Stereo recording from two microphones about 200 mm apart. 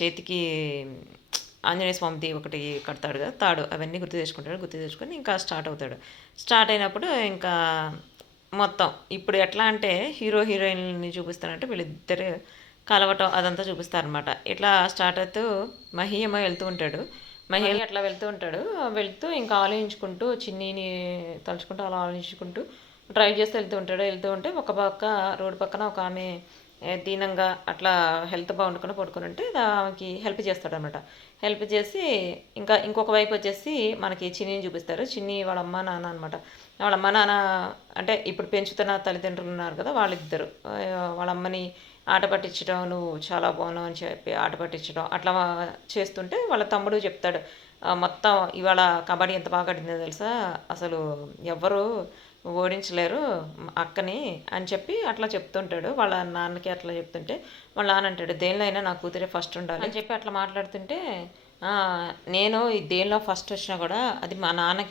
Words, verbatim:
చేతికి ఆంజనేయ స్వామిది ఒకటి కడతాడు కదా తాడు, అవన్నీ గుర్తు తెచ్చుకుంటాడు. గుర్తు తెచ్చుకొని ఇంకా స్టార్ట్ అవుతాడు. స్టార్ట్ అయినప్పుడు ఇంకా మొత్తం ఇప్పుడు ఎట్లా అంటే హీరో హీరోయిన్ని చూపిస్తారంటే వీళ్ళిద్దరు కలవటం అదంతా చూపిస్తారనమాట. ఇట్లా స్టార్ట్ అవుతూ మహీయమ్మ వెళ్తూ ఉంటాడు. మహి అట్లా వెళ్తూ ఉంటాడు. వెళ్తూ ఇంకా ఆలోచించుకుంటూ చిన్నీని తలుచుకుంటూ అలా ఆలోచించుకుంటూ డ్రైవ్ చేస్తూ వెళ్తూ ఉంటాడు. వెళ్తూ ఉంటే ఒక పక్క రోడ్డు పక్కన ఒక ఆమె దీనంగా అట్లా హెల్త్ బాగుండుకుని పడుకుని ఉంటే ఆమెకి హెల్ప్ చేస్తాడనమాట. హెల్ప్ చేసి ఇంకా ఇంకొక వైపు వచ్చేసి మనకి చిన్నీని చూపిస్తారు. చిన్ని వాళ్ళ అమ్మ నాన్న అనమాట. వాళ్ళ అమ్మ నాన్న అంటే ఇప్పుడు పెంచుతున్న తల్లిదండ్రులు ఉన్నారు కదా వాళ్ళిద్దరు, వాళ్ళ అమ్మని ఆట పట్టించడం, నువ్వు చాలా బాగున్నావు అని చెప్పి ఆట పట్టించడం అట్లా చేస్తుంటే వాళ్ళ తమ్ముడు చెప్తాడు, మొత్తం ఇవాళ కబడ్డీ ఎంత బాగా ఆడిందో తెలుసా, అసలు ఎవ్వరు ఓడించలేరు అక్కని అని చెప్పి అట్లా చెప్తుంటాడు. వాళ్ళ నాన్నకి అట్లా చెప్తుంటే వాళ్ళ నాన్న అంటాడు, దేనిలో అయినా నా కూతురే ఫస్ట్ ఉండాలి అని చెప్పి అట్లా మాట్లాడుతుంటే, నేను దేనిలో ఫస్ట్ వచ్చినా కూడా అది మా నాన్నకి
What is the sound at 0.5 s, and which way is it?
A woman's voice, 5° left (ahead or behind).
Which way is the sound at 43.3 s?
Centre (ahead or behind).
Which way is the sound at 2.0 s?
5° left (ahead or behind).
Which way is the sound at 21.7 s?
Centre (ahead or behind).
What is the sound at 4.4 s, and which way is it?
Speech, 40° left (ahead or behind).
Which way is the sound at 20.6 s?
30° left (ahead or behind).